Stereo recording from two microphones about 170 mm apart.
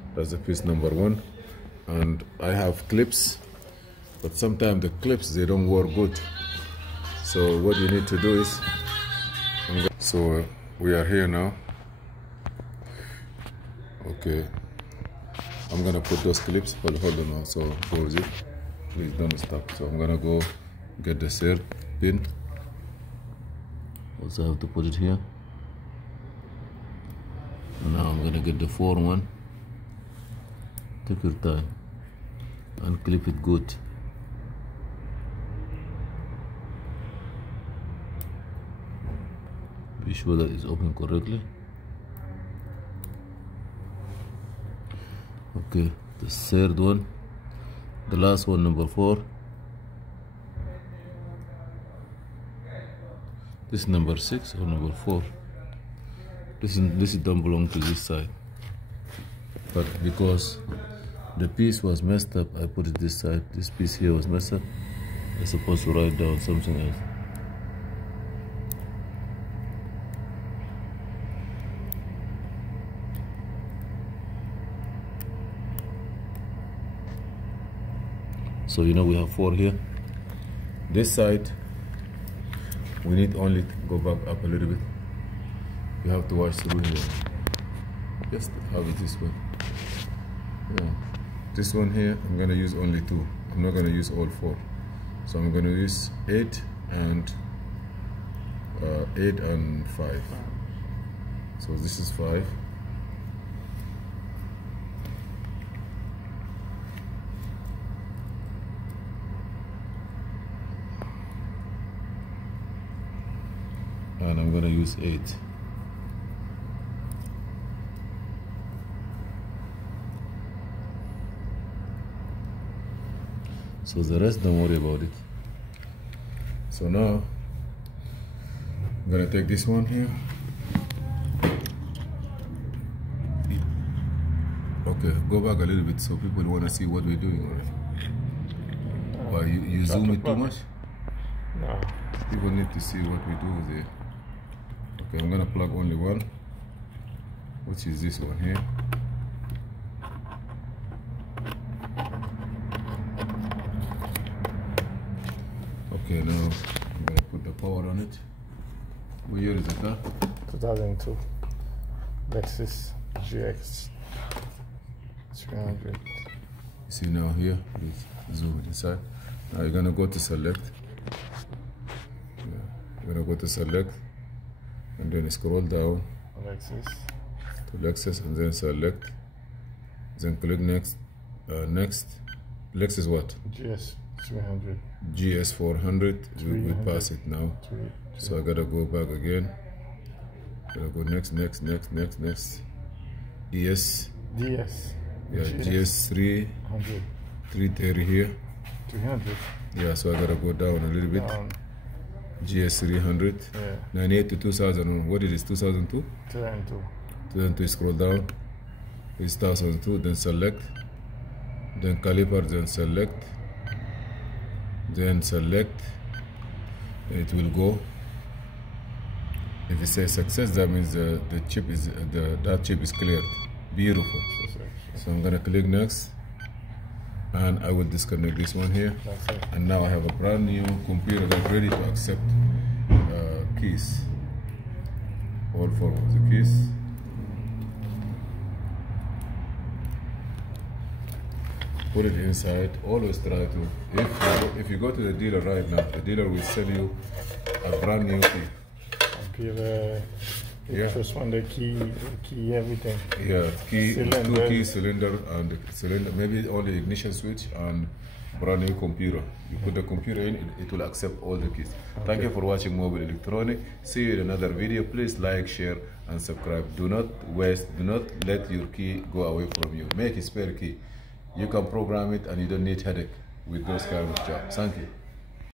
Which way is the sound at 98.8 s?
70° left (ahead or behind).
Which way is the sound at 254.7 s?
75° left (ahead or behind).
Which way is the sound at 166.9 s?
75° left (ahead or behind).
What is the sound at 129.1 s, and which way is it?
A man's voice, 70° left (ahead or behind).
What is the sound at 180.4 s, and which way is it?
Speech, 60° left (ahead or behind).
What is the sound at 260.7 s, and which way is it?
Speech, 20° left (ahead or behind).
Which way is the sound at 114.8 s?
50° left (ahead or behind).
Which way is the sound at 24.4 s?
60° left (ahead or behind).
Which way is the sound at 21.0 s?
75° left (ahead or behind).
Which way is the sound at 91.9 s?
65° left (ahead or behind).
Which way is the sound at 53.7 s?
40° left (ahead or behind).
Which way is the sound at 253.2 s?
60° left (ahead or behind).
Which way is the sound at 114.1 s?
45° left (ahead or behind).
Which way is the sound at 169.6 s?
80° left.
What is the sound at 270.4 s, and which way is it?
Speech, 10° left (ahead or behind).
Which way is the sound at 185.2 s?
55° left (ahead or behind).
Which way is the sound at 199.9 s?
70° left (ahead or behind).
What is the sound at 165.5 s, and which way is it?
Speech, 20° right (ahead or behind).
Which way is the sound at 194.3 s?
25° right (ahead or behind).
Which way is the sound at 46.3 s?
65° left (ahead or behind).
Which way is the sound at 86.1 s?
60° left (ahead or behind).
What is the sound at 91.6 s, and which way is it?
Speech, 65° left (ahead or behind).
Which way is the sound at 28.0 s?
65° left (ahead or behind).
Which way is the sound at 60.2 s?
75° left (ahead or behind).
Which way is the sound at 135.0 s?
75° left (ahead or behind).